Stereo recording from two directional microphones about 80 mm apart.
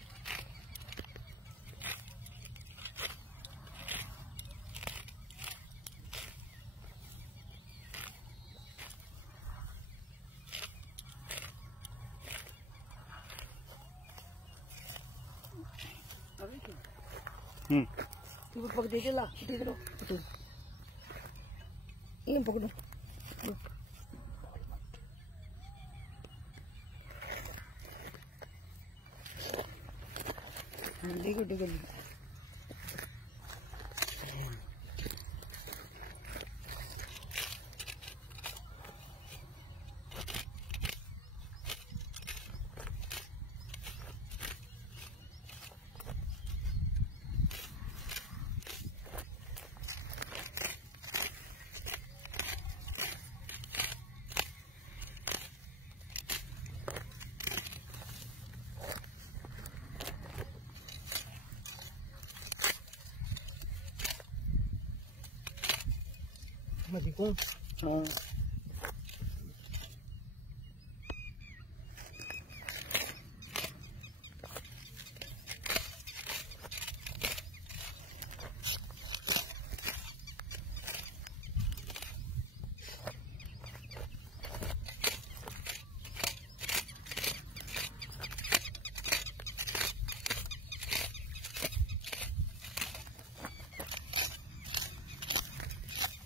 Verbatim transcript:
Hmm. Coba pag dito lah, dito, betul. Ini pokoknya. Dikit dikit. Masih kok? Oh.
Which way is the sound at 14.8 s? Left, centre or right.
Right.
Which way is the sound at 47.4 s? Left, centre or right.
Centre.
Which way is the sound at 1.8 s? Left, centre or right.
Right.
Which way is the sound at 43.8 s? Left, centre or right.
Centre.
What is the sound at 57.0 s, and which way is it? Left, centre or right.
Biting, right.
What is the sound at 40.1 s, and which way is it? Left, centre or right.
Scissors, centre.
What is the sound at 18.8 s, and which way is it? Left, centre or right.
Speech, left.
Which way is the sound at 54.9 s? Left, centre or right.
Right.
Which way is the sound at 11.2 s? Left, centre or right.
Centre.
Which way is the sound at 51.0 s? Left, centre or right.
Right.